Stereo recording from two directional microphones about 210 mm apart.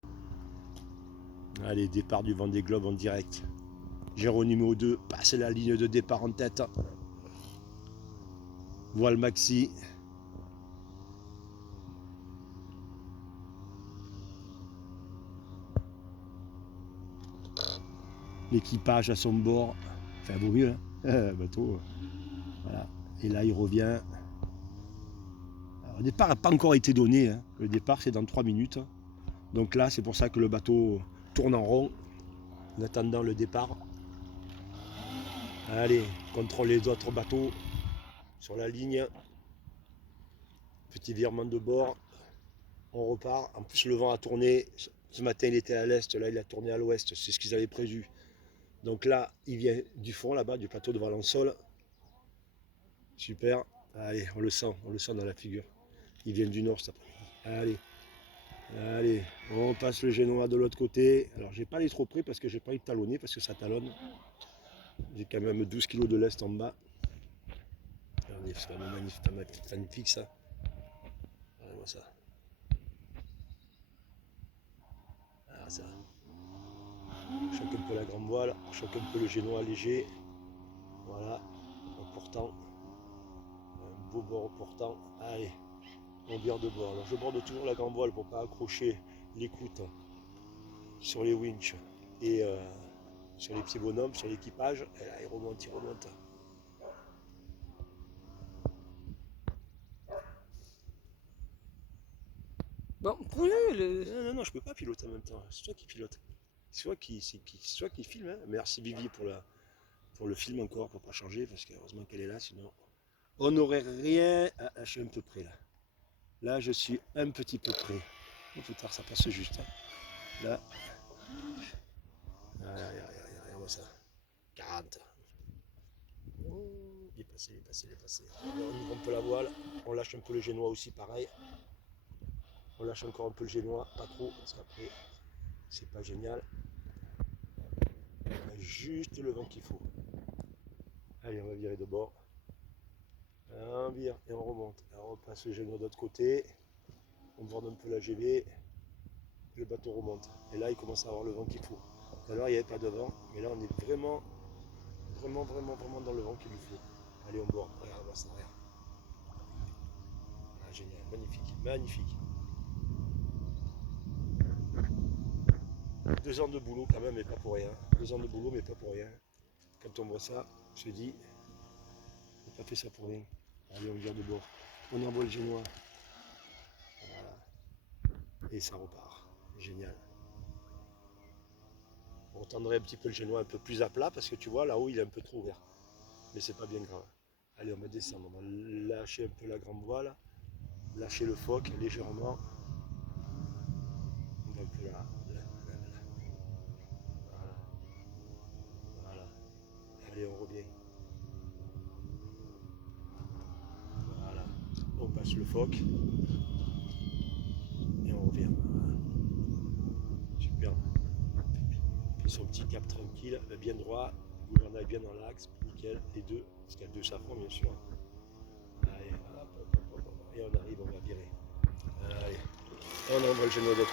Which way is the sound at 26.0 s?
50° left (ahead or behind).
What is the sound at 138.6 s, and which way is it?
Speech, 30° left (ahead or behind).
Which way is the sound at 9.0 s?
40° left (ahead or behind).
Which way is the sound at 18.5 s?
50° left (ahead or behind).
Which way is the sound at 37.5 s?
Centre (ahead or behind).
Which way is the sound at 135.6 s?
25° left (ahead or behind).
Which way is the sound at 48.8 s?
50° left (ahead or behind).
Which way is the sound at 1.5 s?
20° left (ahead or behind).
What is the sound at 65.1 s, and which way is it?
Speech, 50° left (ahead or behind).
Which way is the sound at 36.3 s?
35° left (ahead or behind).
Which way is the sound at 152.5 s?
30° left (ahead or behind).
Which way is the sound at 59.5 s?
50° left (ahead or behind).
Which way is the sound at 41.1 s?
35° left (ahead or behind).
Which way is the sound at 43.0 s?
35° left (ahead or behind).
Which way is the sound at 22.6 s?
50° left (ahead or behind).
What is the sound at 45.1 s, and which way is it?
Speech, 40° left (ahead or behind).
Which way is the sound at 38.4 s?
35° left (ahead or behind).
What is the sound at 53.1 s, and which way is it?
Speech, 50° left (ahead or behind).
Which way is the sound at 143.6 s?
10° left (ahead or behind).